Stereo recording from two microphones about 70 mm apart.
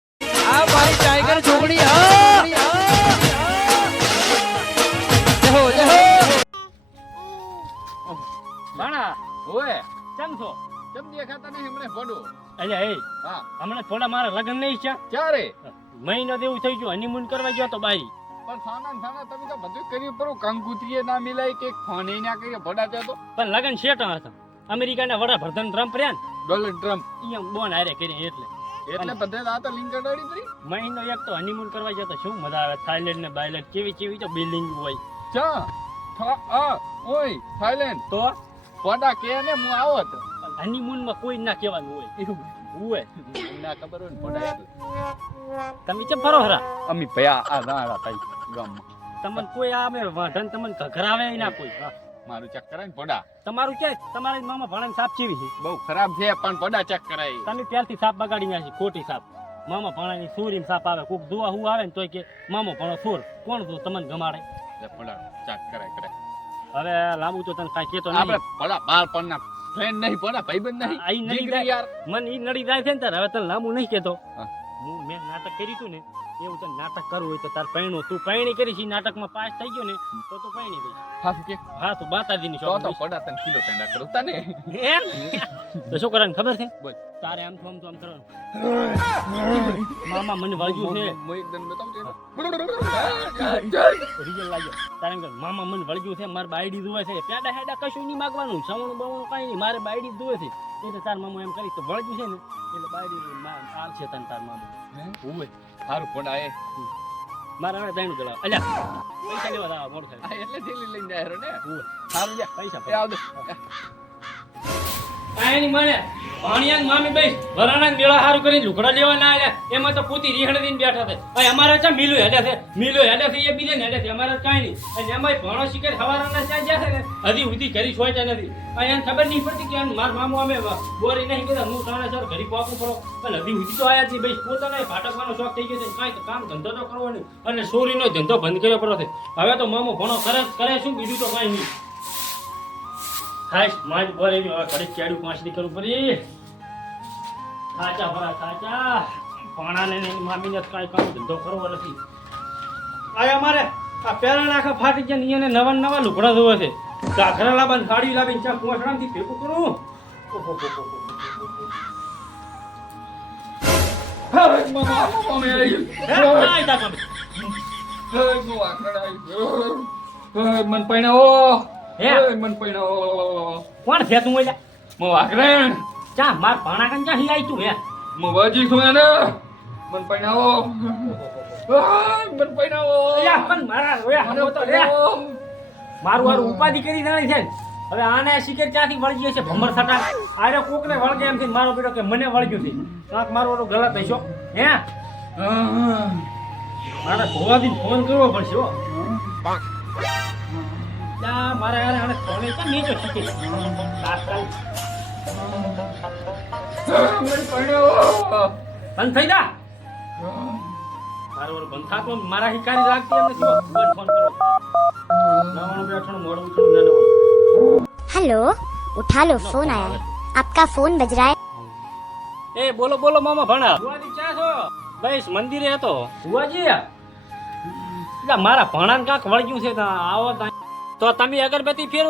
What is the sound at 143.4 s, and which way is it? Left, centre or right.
A man's voice, centre.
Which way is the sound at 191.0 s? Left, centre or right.
Left.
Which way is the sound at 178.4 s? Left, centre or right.
Centre.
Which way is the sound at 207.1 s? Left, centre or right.
Centre.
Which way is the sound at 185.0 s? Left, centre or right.
Right.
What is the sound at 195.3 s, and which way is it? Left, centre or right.
Music, right.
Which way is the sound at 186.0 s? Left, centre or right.
Left.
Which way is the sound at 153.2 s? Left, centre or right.
Left.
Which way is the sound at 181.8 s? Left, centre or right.
Right.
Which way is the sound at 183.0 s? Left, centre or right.
Right.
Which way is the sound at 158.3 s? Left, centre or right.
Left.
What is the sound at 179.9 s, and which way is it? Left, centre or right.
Speech, right.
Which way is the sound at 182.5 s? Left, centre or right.
Centre.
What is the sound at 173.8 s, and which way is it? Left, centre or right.
A man's voice, left.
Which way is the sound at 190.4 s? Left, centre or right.
Left.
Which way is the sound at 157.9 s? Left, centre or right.
Left.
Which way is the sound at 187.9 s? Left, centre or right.
Left.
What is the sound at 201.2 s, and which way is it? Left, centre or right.
Speech, centre.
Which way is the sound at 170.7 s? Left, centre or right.
Right.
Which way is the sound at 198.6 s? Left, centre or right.
Centre.